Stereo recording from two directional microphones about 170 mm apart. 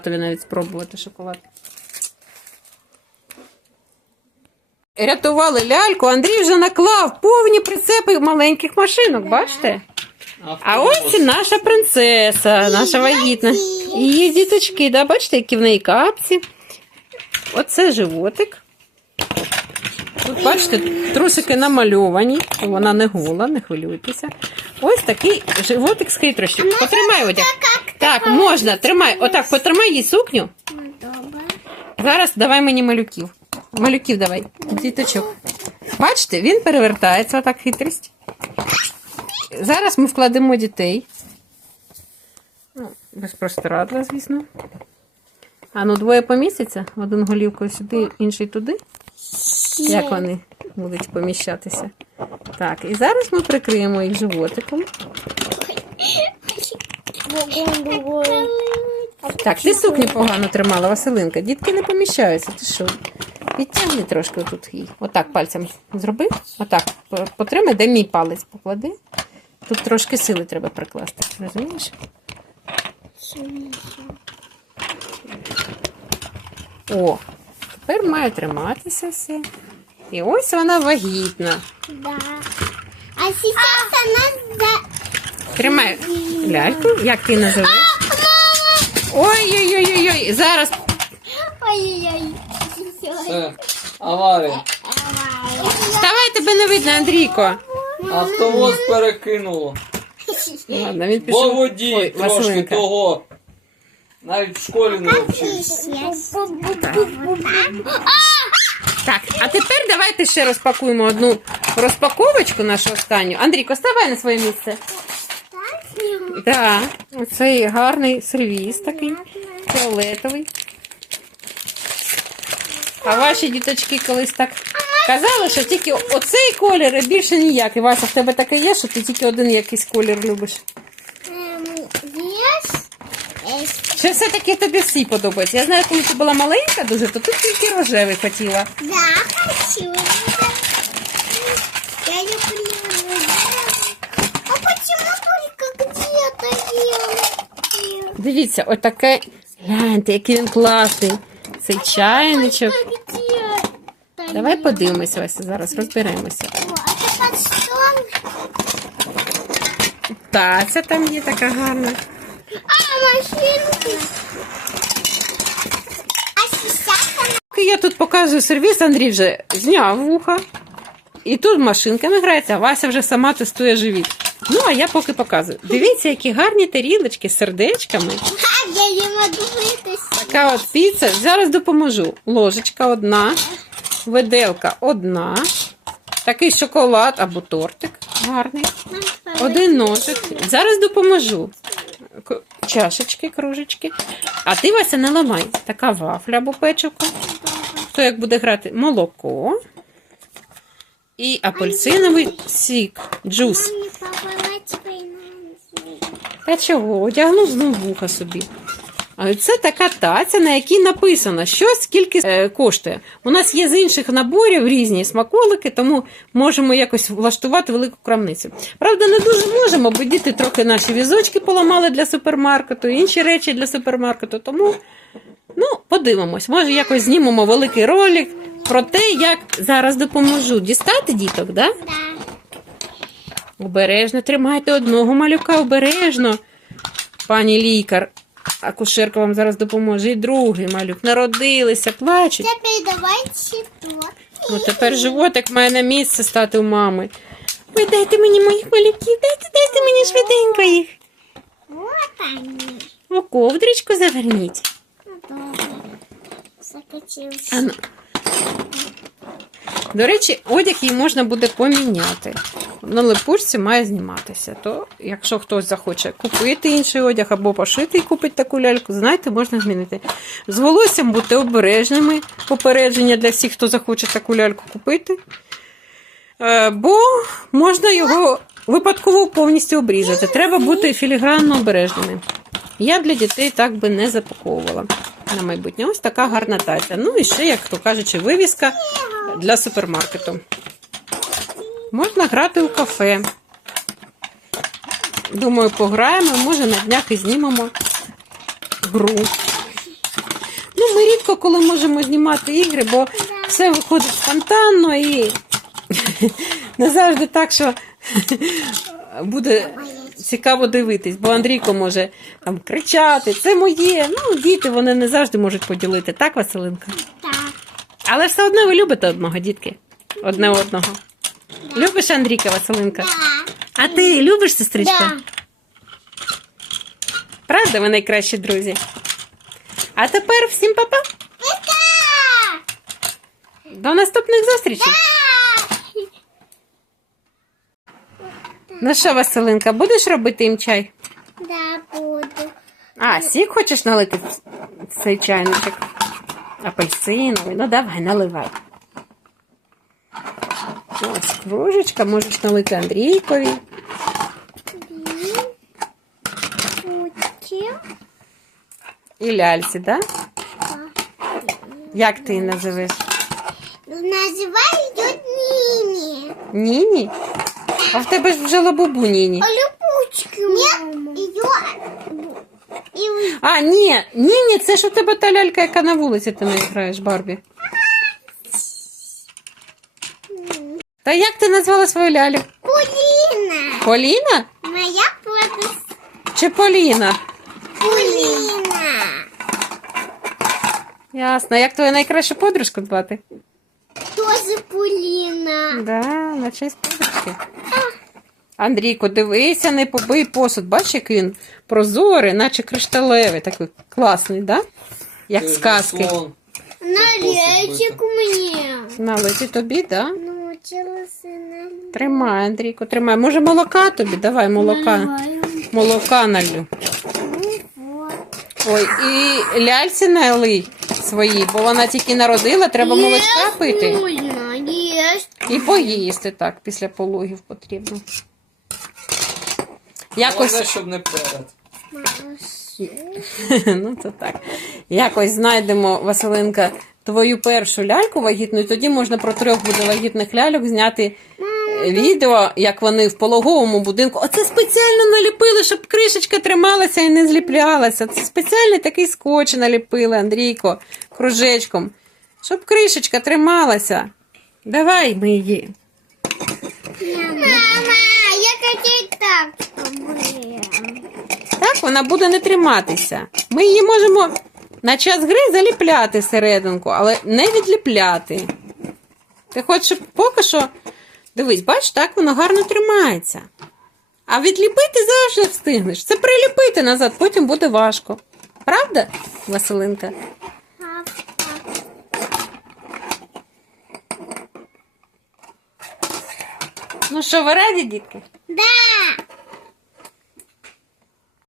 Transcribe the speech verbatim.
тобі навіть спробувати шоколад. Рятували ляльку, Андрій вже наклав повні прицепи маленьких машинок, бачите? А ось наша принцеса, наша вагітна. Її діточки, да, бачите, які в неї капці. Оце животик. Тут, бачите, трусики намальовані, вона не гола, не хвилюйтеся. Ось такий животик з хитрощів. Потримай одяг. Так, можна, тримай. Отак, потримай їй сукню. Зараз давай мені малюків. Малюків давай, діточок. Бачите, він перевертається, отак хитрість. Зараз ми вкладемо дітей. Ну, без простирадла, звісно. А ну, двоє помістяться. Один голівкою сюди, інший туди. Як вони будуть поміщатися. Так, і зараз ми прикриємо їх животиком. Так, ти сукню погано тримала, Василинка. Дітки не поміщаються, ти що? Підтягни трошки тут її. Отак пальцем зроби. Отак, потримай, де мій палець поклади. Тут трошки сили треба прикласти, розумієш? О, тепер має триматися все. І ось вона вагітна. Да. А зараз вона... Тримай ляльку, як ти називаєш? Ой-ой-ой-ой, зараз. Ой-ой-ой. Все, аварія. Вставай, тебе не видно, Андрійко. Автовоз перекинуло. Ладно, він пішов. По воді Ой, трошки Василенка. Того. Навіть в школі не вчився. Так, а тепер давайте ще розпакуємо одну розпаковочку нашу останню. Андрійко, ставай на своє місце. Так, оцей гарний сервіз такий, фіолетовий. А ваші діточки колись так казали, що тільки оцей колір і більше ніякий. Вася, в тебе таке є, що ти тільки один якийсь колір любиш? Чи все-таки тобі всі подобаються? Я знаю, коли ти була маленька дуже, то ти тільки рожевий хотіла. Так, хочу. Я люблю рожевий. А почему только где-то є? Дивіться, отаке, гляньте, який він класний. Цей чайничок. Давай подивимося, ось зараз розберемося. Таця там є така гарна. А, машинки. Я тут показую сервіс, Андрій вже зняв вуха. І тут машинками грається, а Вася вже сама тестує живіт. Ну, а я поки показую. Дивіться, які гарні тарілочки з сердечками. Я не можу дивитися. Така от піца. Зараз допоможу. Ложечка одна, виделка одна, такий шоколад або тортик гарний, один ножик. Зараз допоможу. Чашечки, кружечки. А ти, Вася, не ламай. Така вафля або печиво. Хто як буде грати? Молоко. І апельсиновий сік, джус. Та чого? Одягну знову вуха собі. А це така таця, на якій написано, що скільки е, коштує. У нас є з інших наборів різні смаколики, тому можемо якось влаштувати велику крамницю. Правда, не дуже можемо, бо діти трохи наші візочки поламали для супермаркету, інші речі для супермаркету. Тому, ну, подивимось. Може, якось знімемо великий ролик про те, як зараз допоможу. Дістати діток, да? Так? Обережно тримайте одного малюка, обережно. Пані лікар, акушерка вам зараз допоможе. І другий малюк. Народилися, плачуть. Тепер давайте то. Ну, тепер животик має на місце стати у мами. Ви дайте мені моїх малюків, дайте, дайте мені швиденько їх. Вот они. Ну, ковдричку заверніть. Ну, добре. Закатився. А ну. До речі, одяг їй можна буде поміняти. На липучці має зніматися. То, якщо хтось захоче купити інший одяг або пошити і купити таку ляльку, знаєте, можна змінити. З волоссям будьте обережними. Попередження для всіх, хто захоче таку ляльку купити. Бо можна його випадково повністю обрізати. Треба бути філігранно обережними. Я для дітей так би не запаковувала. На майбутнє. Ось така гарна таця. Ну і ще, як то кажучи, вивіска для супермаркету. Можна грати у кафе. Думаю, пограємо, може на днях і знімемо гру. Ну, ми рідко коли можемо знімати ігри, бо все виходить спонтанно і не завжди так, що буде цікаво дивитись, бо Андрійко може там кричати, це моє. Ну, діти, вони не завжди можуть поділити. Так, Василинка? Так. Але все одно ви любите одного, дітки? Одне одного. Да. Любиш Андрійка, Василинка? Да. А ти любиш, сестричка? Да. Правда, ви найкращі друзі? А тепер всім па-па. До наступних зустрічей. Да. Ну що, Василинка, будеш робити їм чай? Да, буду. А, сік хочеш налити в цей чайничок? Апельсиновий. Ну, давай, наливай. Ось кружечка, можеш налити Андрійкові. І ляльці, да? Так? Як ти її називеш? Називаю її Ніні. Ніні? А в тебе ж вже лабубу Ніні. А любучки, мама. А, ні, Ніні, це ж у тебе та лялька, яка на вулиці ти не граєш, Барбі. Та як ти назвала свою лялю? Поліна. Поліна? Моя подруга. Чи Поліна? Поліна. Ясно. Як твою найкращу подружку звати? Тоже Поліна. Да, на честь подружки. Андрійко, дивися, не побий посуд. Бачиш, як він прозорий, наче кришталевий. Такий класний, да? Як з казки. Налейчик мені. Налити тобі, да? Ну, челоси налити. Тримай, Андрійко, тримай. Може, молока тобі? Давай, молока. Наливаю. Молока налю. Ну, ой, і ляльці налий свої, бо вона тільки народила, треба молочка пити. Можна, їсть. І поїсти, так, після пологів потрібно. Якось... Головне, щоб не перед. Ну, то так. Якось знайдемо, Василинка, твою першу ляльку вагітну, і тоді можна про трьох буде вагітних ляльок зняти відео, як вони в пологовому будинку. Оце спеціально наліпили, щоб кришечка трималася і не зліплялася. Це спеціальний такий скотч наліпили, Андрійко, кружечком. Щоб кришечка трималася. Давай ми її. Мама, я хочу так. Так, вона буде не триматися. Ми її можемо на час гри заліпляти серединку, але не відліпляти. Ти хочеш, щоб поки що... Дивись, бачиш, так воно гарно тримається. А відліпити завжди встигнеш. Це приліпити назад, потім буде важко. Правда, Василинка? Ну що, ви раді, дітки? Да!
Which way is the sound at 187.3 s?
5° left (ahead or behind).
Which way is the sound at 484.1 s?
5° right (ahead or behind).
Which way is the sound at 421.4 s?
Centre (ahead or behind).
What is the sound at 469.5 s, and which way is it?
Speech, 5° left (ahead or behind).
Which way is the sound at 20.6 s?
35° right (ahead or behind).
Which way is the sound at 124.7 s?
10° left (ahead or behind).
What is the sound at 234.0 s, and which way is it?
Speech, 5° left (ahead or behind).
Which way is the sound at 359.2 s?
Centre (ahead or behind).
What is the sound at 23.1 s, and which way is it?
Speech, centre (ahead or behind).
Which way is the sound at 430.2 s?
Centre (ahead or behind).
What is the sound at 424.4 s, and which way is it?
Child singing, centre (ahead or behind).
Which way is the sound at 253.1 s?
5° left (ahead or behind).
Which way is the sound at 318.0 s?
10° left (ahead or behind).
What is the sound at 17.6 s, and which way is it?
Speech, 10° left (ahead or behind).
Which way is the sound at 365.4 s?
25° left (ahead or behind).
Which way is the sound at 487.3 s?
30° right (ahead or behind).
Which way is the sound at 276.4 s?
5° left (ahead or behind).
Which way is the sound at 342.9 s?
15° left (ahead or behind).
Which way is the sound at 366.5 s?
5° left (ahead or behind).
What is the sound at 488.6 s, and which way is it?
A child's voice, 35° left (ahead or behind).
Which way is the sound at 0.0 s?
15° left (ahead or behind).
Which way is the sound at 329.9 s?
5° left (ahead or behind).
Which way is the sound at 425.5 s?
Centre (ahead or behind).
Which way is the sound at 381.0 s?
Centre (ahead or behind).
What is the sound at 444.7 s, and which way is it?
Speech, 15° left (ahead or behind).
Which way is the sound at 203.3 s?
10° left (ahead or behind).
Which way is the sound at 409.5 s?
5° left (ahead or behind).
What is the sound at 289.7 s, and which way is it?
Speech, centre (ahead or behind).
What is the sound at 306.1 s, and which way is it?
Speech, 10° left (ahead or behind).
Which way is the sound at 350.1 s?
Centre (ahead or behind).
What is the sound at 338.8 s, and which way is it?
Speech, 5° left (ahead or behind).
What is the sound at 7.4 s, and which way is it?
Speech, centre (ahead or behind).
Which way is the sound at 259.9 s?
15° left (ahead or behind).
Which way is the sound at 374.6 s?
15° left (ahead or behind).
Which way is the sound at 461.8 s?
5° left (ahead or behind).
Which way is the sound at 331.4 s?
20° left (ahead or behind).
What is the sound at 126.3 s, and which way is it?
Speech, 5° left (ahead or behind).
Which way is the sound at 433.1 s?
10° left (ahead or behind).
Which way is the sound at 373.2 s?
5° left (ahead or behind).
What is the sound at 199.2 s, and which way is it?
Speech, 5° right (ahead or behind).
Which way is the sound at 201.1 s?
5° left (ahead or behind).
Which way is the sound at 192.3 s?
Centre (ahead or behind).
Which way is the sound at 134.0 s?
15° left (ahead or behind).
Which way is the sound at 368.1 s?
5° left (ahead or behind).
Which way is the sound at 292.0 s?
10° left (ahead or behind).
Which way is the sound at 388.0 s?
35° left (ahead or behind).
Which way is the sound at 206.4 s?
5° left (ahead or behind).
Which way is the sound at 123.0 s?
Centre (ahead or behind).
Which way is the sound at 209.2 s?
10° left (ahead or behind).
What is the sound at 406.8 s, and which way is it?
A child's voice, 40° left (ahead or behind).